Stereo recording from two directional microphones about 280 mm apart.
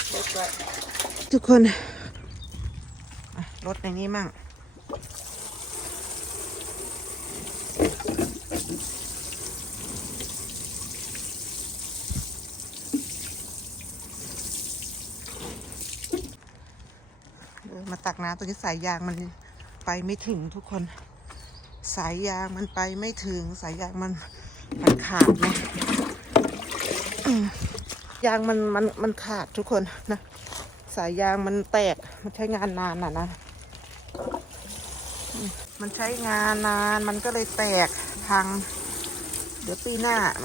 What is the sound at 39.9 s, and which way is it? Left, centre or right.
Speech, centre.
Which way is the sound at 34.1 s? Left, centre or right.
Centre.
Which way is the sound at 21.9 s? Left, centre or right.
Centre.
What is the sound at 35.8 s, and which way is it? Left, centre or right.
Speech, centre.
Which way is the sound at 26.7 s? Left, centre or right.
Left.